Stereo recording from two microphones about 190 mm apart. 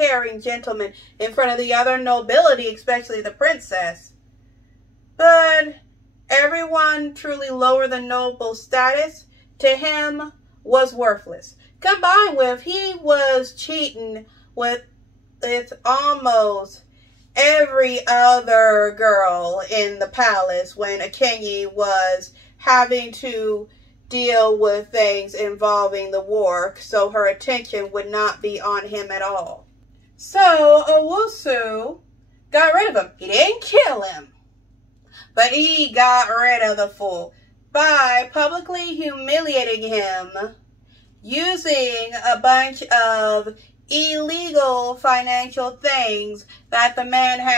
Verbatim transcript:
caring gentleman in front of the other nobility, especially the princess. But everyone truly lower than noble status to him was worthless. Combined with, he was cheating with, with almost every other girl in the palace when Akenyi was having to deal with things involving the war, so her attention would not be on him at all. So Owusu got rid of him. He didn't kill him, but he got rid of the fool by publicly humiliating him using a bunch of illegal financial things that the man had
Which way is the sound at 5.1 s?
15° left (ahead or behind).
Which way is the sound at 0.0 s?
15° left (ahead or behind).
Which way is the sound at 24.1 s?
20° left (ahead or behind).